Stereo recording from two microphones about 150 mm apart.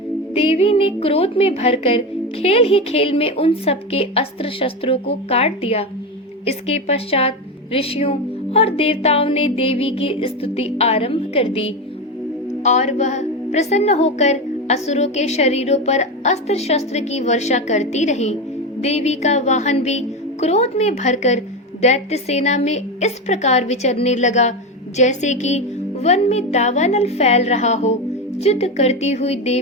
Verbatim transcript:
देवी ने क्रोध में भरकर खेल ही खेल में उन सबके अस्त्र शस्त्रों को काट दिया। इसके पश्चात ऋषियों और देवताओं ने देवी की स्तुति आरंभ कर दी और वह प्रसन्न होकर असुरों के शरीरों पर अस्त्र शस्त्र की वर्षा करती रही। देवी का वाहन भी क्रोध में भरकर दैत्य सेना में इस प्रकार विचरने लगा जैसे कि वन में दावानल फैल रहा हो। युद्ध करती हुई देवी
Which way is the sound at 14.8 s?
45° left (ahead or behind).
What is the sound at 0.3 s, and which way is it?
A woman's voice, 40° left (ahead or behind).